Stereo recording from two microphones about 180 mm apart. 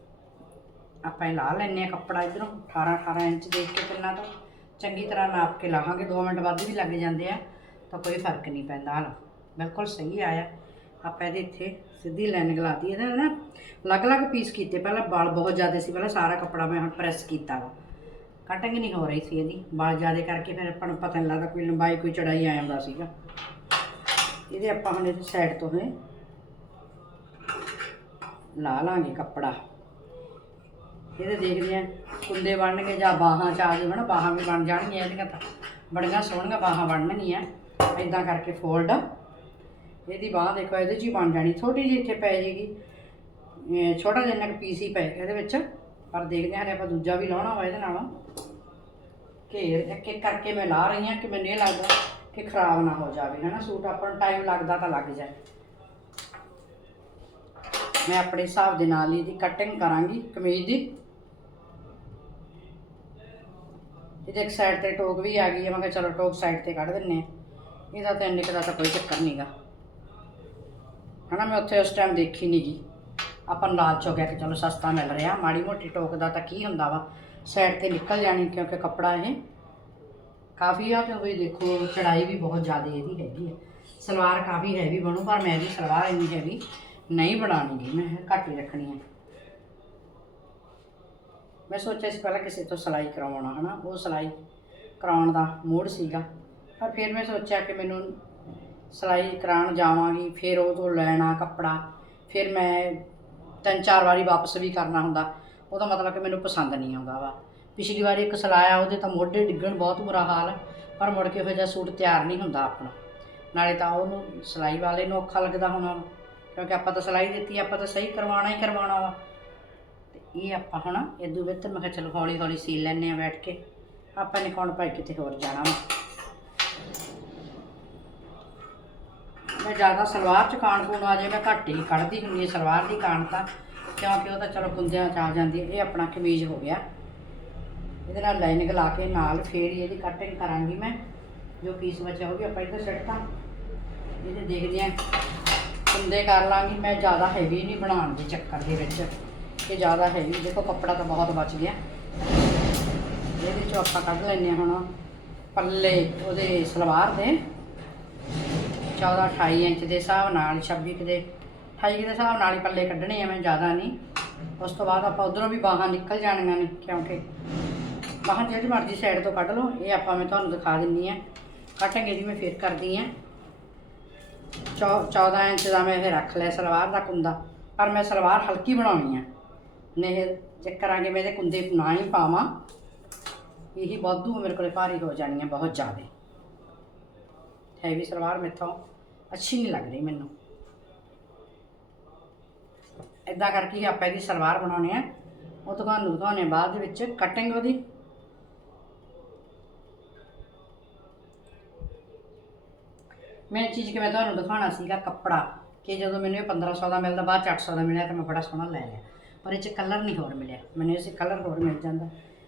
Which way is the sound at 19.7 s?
5° right (ahead or behind).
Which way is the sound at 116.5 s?
25° right (ahead or behind).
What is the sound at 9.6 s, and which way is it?
Speech, centre (ahead or behind).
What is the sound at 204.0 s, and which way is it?
A woman's voice, 10° right (ahead or behind).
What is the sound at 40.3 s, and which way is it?
Speech, 10° right (ahead or behind).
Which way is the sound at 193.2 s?
10° right (ahead or behind).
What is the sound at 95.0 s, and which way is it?
Speech, 20° right (ahead or behind).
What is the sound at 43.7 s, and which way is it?
Speech, 10° right (ahead or behind).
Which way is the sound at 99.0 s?
20° right (ahead or behind).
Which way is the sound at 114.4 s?
25° right (ahead or behind).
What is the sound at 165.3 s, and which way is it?
A woman's voice, 10° right (ahead or behind).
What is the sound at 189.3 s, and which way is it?
Speech, 15° right (ahead or behind).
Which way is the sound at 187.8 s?
20° right (ahead or behind).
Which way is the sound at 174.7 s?
20° right (ahead or behind).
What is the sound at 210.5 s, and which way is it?
Speech, 10° right (ahead or behind).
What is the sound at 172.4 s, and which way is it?
Speech, 20° right (ahead or behind).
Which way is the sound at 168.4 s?
15° right (ahead or behind).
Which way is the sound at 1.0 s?
10° right (ahead or behind).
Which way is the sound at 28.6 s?
10° right (ahead or behind).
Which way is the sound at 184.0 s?
15° right (ahead or behind).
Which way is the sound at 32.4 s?
5° right (ahead or behind).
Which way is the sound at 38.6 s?
10° right (ahead or behind).